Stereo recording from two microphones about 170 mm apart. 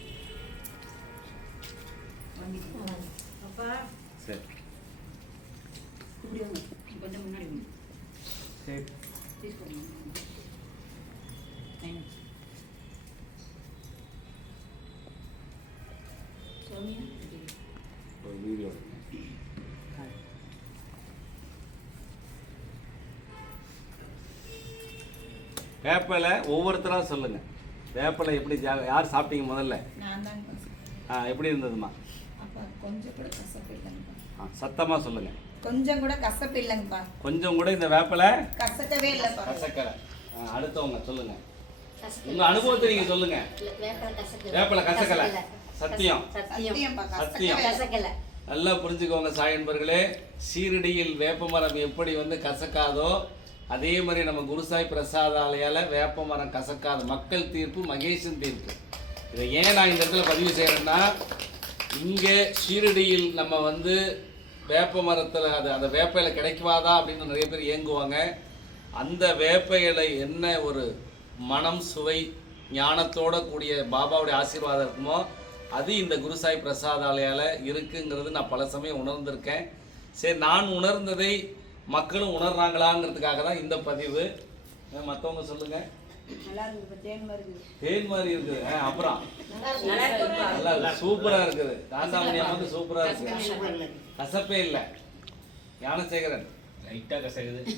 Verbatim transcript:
சரி கொஞ்சம் முன்னாடி சரி சோனியா ஒரு வீடியோ வேப்பலை ஒவ்வொருத்தராக சொல்லுங்க. வேப்பலை எப்படி யார் சாப்பிட்டீங்க முதல்ல? ஆ எப்படி இருந்ததுமா? கொஞ்சம் கூட கசப்பு இல்லைங்கப்பா. ஆ சத்தமா சொல்லுங்க. கொஞ்சம் கூட கசப்பு இல்லைங்கப்பா. கொஞ்சம் கூட இந்த வேப்பலை கசக்கவே இல்லைப்பா. கசக்கல. ஆ அடுத்தவங்க சொல்லுங்க. உங்க அனுபவத்தை நீங்க சொல்லுங்க. வேப்பலை கசக்கல. வேப்பலை கசக்கல. சத்தியம். சத்தியம்பா சத்தியம் கசக்கல. நல்லா புரிஞ்சுக்கோங்க சாய் நண்பர்களே. சீரடியில் வேப்பமரம் எப்படி வந்து கசக்காதோ அதே மாதிரி நம்ம குருசாய் பிரசாதாலயால வேப்பமரம் கசக்காத. மக்கள் தீர்ப்பு, மகேஷன் தீர்ப்பு. இதை ஏன் நான் இந்த இடத்துல பதிவு செய்கிறேன்னா, இங்கே ஷீரடியில் நம்ம வந்து வேப்ப மரத்தில் அது அந்த வேப்ப இலை கிடைக்குவாதா அப்படின்னு நிறைய பேர் ஏங்குவாங்க. அந்த வேப்ப இலை என்ன ஒரு மனம், சுவை, ஞானத்தோட கூடிய பாபாவுடைய ஆசீர்வாதம் இருக்குமோ அது இந்த குருசாய் பிரசாதாலயால் இருக்குங்கிறது நான் பல சமயம் உணர்ந்திருக்கேன். சரி, நான் உணர்ந்ததை மக்களும் உணர்றாங்களாங்கிறதுக்காக தான் இந்த பதிவு. மற்றவங்க சொல்லுங்கள். தேன் மாதிரி இருக்குது. அப்புறம் நல்லா சூப்பரா இருக்குது. காந்தாமணியம்மாக்கு சூப்பரா இருக்கு. கசப்பே இல்லை. ஞானசேகரன் லைட்டா கசக்குது.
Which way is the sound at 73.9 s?
30° left (ahead or behind).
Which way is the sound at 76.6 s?
30° left (ahead or behind).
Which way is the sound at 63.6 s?
30° left (ahead or behind).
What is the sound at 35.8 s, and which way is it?
A woman's voice, 35° right (ahead or behind).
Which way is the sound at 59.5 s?
35° left (ahead or behind).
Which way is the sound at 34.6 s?
10° left (ahead or behind).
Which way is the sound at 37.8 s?
20° left (ahead or behind).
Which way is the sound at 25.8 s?
Centre (ahead or behind).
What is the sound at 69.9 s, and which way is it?
A man's voice, 25° left (ahead or behind).